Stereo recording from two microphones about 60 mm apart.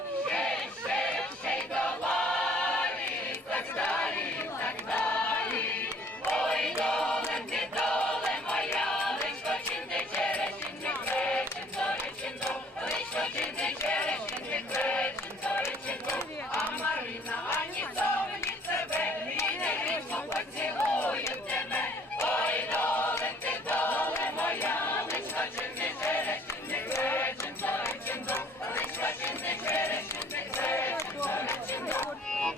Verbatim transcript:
Shake, shake, shake the body, так-далі, так далі. Ой, доле, не доле моя, личко чинди через чинди, чиндо, чиндо, личко чинди через чинди, чиндо, чиндо. А Марина, а ні того, ні себе, і не грішно поцілують тебе. Ой, доле, ти доле моя, личко чинди через чинди, чиндо, чиндо, личко чинди через чинди, чиндо, чиндо.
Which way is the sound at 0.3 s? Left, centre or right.
Centre.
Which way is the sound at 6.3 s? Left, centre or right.
Centre.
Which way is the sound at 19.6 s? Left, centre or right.
Left.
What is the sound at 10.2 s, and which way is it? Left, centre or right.
Music, left.